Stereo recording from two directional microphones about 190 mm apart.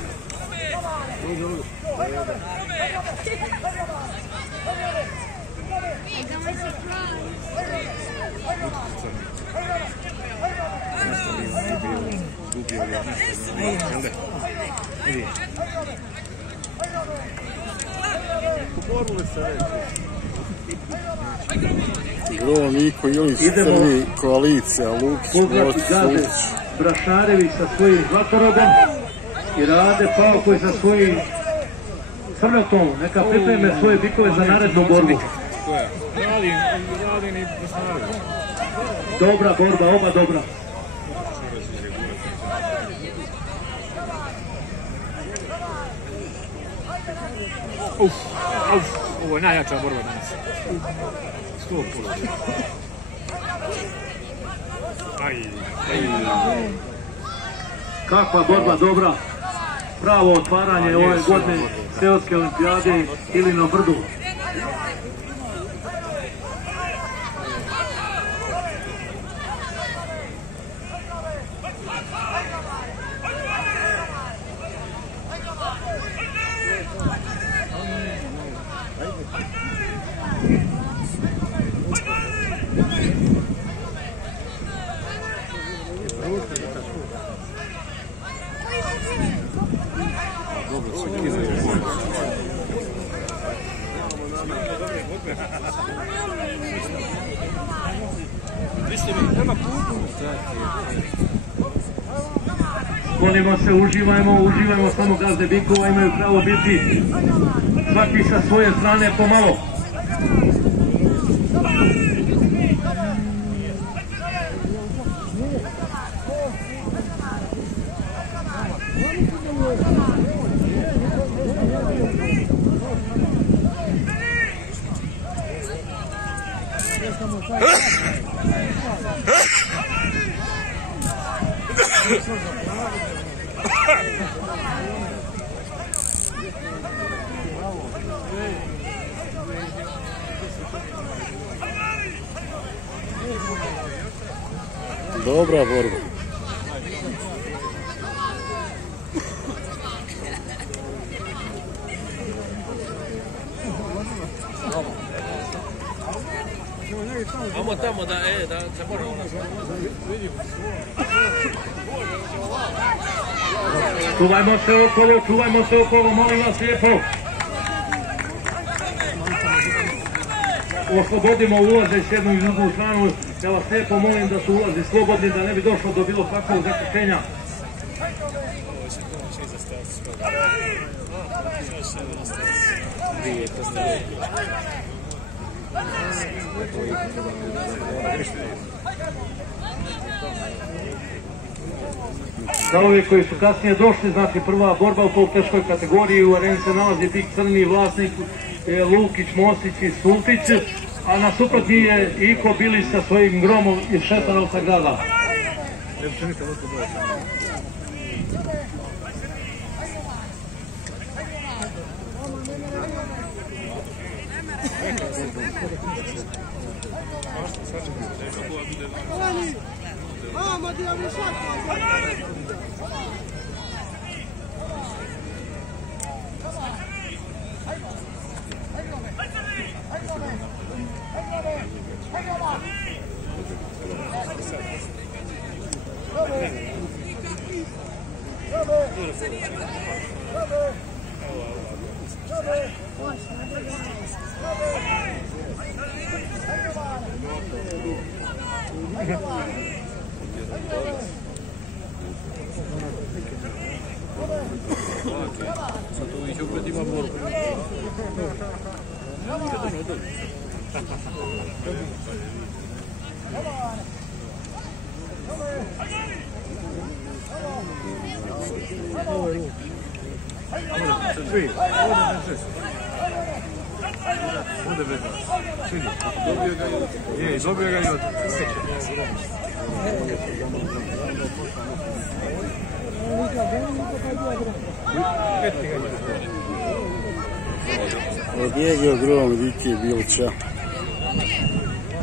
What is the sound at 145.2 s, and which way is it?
Speech, 10° right (ahead or behind).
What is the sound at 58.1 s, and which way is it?
Speech, 65° right (ahead or behind).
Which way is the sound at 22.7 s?
10° right (ahead or behind).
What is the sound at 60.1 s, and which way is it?
Speech, 55° right (ahead or behind).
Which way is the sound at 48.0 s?
60° right (ahead or behind).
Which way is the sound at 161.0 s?
50° right (ahead or behind).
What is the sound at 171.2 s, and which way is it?
A man's voice, 60° right (ahead or behind).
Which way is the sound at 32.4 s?
70° right (ahead or behind).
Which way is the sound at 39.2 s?
65° right (ahead or behind).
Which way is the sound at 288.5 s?
15° right (ahead or behind).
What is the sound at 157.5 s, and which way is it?
Speech, 35° right (ahead or behind).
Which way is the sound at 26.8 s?
80° right.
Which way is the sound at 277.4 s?
65° right (ahead or behind).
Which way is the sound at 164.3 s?
65° right (ahead or behind).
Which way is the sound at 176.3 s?
55° right (ahead or behind).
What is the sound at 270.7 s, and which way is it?
Speech, 60° right (ahead or behind).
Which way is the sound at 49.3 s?
60° right (ahead or behind).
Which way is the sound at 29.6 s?
65° right (ahead or behind).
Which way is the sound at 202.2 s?
60° right (ahead or behind).